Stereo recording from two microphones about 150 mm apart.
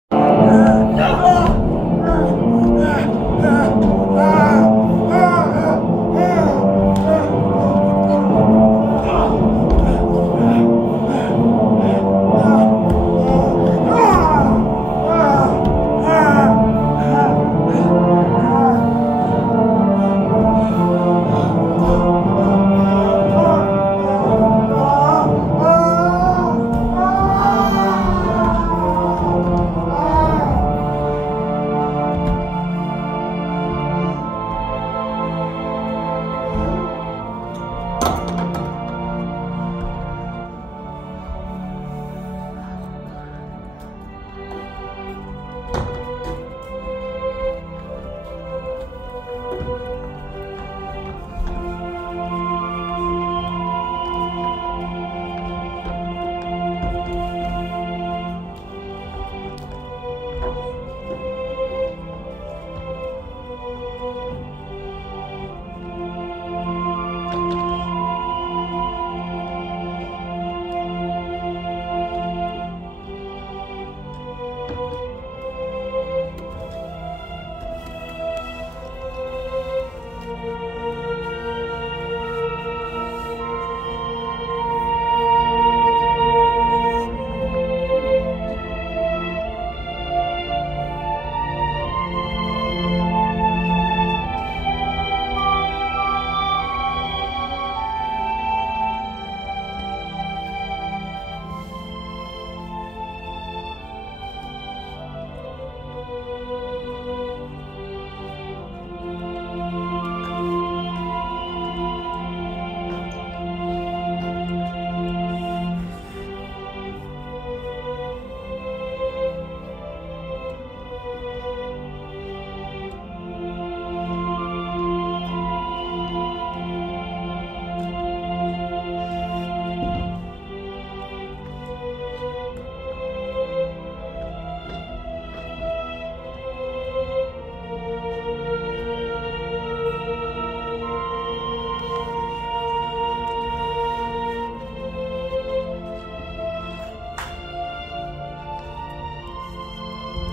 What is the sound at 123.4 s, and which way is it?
Music, 5° left (ahead or behind).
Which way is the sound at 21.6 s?
5° left (ahead or behind).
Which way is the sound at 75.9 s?
15° left (ahead or behind).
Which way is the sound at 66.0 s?
10° left (ahead or behind).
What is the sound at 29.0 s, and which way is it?
Music, 10° left (ahead or behind).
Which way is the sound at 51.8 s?
10° left (ahead or behind).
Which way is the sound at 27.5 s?
20° right (ahead or behind).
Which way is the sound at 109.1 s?
5° left (ahead or behind).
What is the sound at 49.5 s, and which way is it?
Music, 15° left (ahead or behind).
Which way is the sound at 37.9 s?
30° left (ahead or behind).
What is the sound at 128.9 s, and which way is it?
Music, centre (ahead or behind).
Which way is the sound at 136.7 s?
5° left (ahead or behind).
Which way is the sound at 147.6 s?
Centre (ahead or behind).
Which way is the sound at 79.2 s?
10° left (ahead or behind).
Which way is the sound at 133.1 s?
5° left (ahead or behind).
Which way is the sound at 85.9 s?
5° left (ahead or behind).